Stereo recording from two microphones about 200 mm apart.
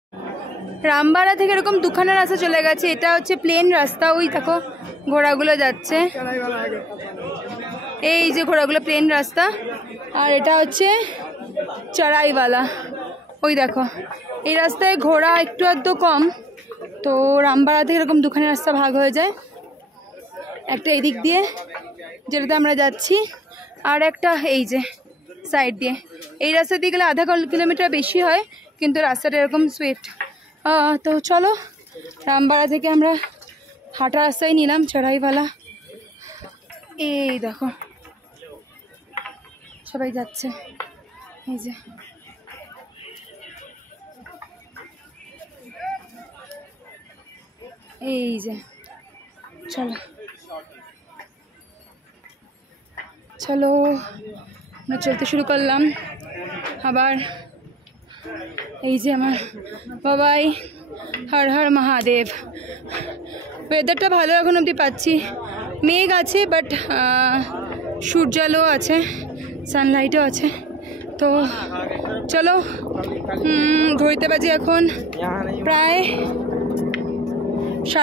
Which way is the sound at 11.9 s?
15° right (ahead or behind).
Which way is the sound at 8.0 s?
Centre (ahead or behind).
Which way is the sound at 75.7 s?
30° right (ahead or behind).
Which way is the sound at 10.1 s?
35° right (ahead or behind).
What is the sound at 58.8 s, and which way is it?
Speech, 25° right (ahead or behind).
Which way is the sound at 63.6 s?
25° right (ahead or behind).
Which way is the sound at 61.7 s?
40° right (ahead or behind).